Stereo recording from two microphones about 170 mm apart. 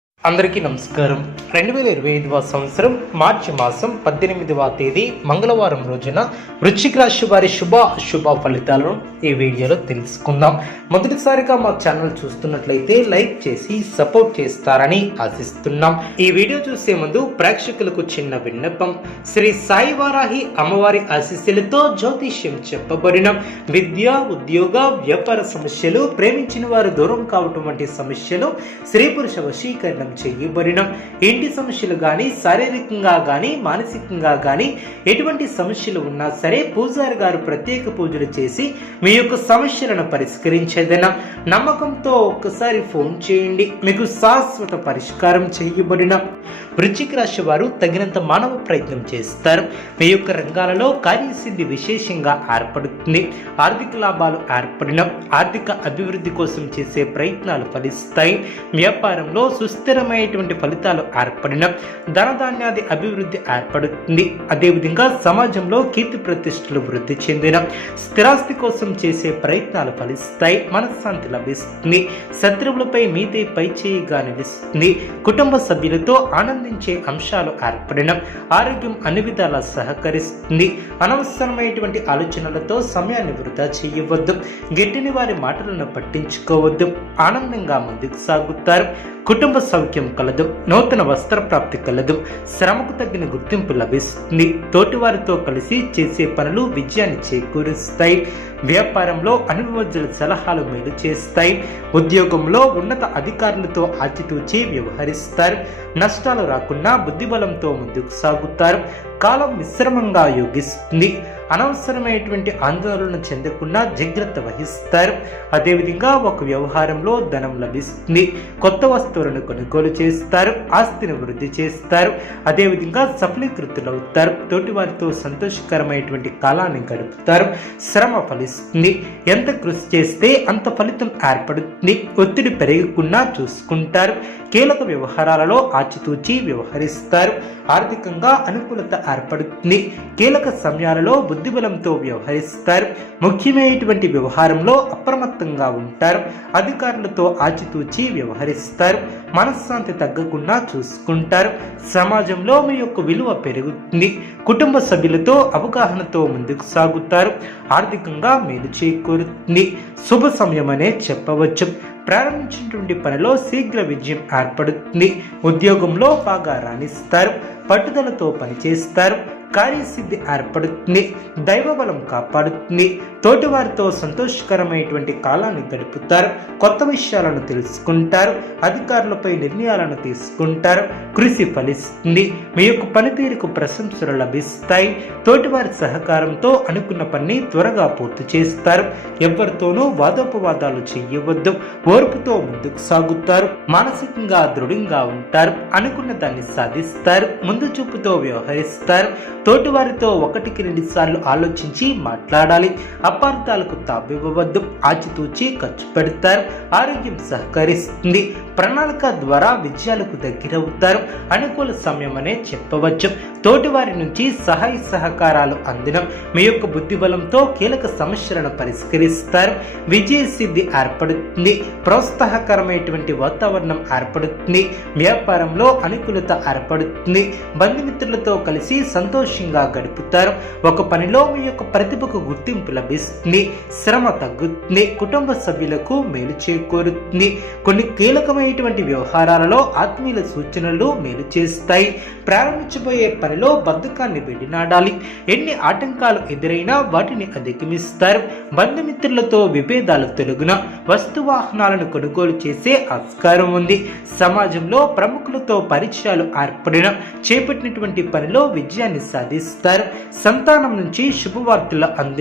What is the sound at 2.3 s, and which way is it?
Speech, 5° right (ahead or behind).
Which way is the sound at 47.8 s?
Centre (ahead or behind).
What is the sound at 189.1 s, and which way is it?
Speech, 35° left (ahead or behind).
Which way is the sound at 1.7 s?
20° right (ahead or behind).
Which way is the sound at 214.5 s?
10° left (ahead or behind).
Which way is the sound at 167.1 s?
15° left (ahead or behind).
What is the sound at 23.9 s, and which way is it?
A man's voice, 5° left (ahead or behind).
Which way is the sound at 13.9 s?
5° left (ahead or behind).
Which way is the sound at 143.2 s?
15° left (ahead or behind).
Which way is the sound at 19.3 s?
5° left (ahead or behind).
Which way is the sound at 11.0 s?
20° left (ahead or behind).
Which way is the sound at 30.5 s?
15° left (ahead or behind).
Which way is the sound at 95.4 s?
10° left (ahead or behind).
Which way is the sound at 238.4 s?
15° left (ahead or behind).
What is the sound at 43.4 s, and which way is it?
Speech, 10° left (ahead or behind).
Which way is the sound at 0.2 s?
5° left (ahead or behind).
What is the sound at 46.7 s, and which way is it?
A man's voice, 5° left (ahead or behind).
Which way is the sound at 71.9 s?
10° left (ahead or behind).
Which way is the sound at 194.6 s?
15° left (ahead or behind).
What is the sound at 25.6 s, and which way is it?
Speech, 20° left (ahead or behind).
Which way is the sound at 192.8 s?
30° left (ahead or behind).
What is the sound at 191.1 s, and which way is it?
Speech, 10° left (ahead or behind).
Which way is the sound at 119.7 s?
15° left (ahead or behind).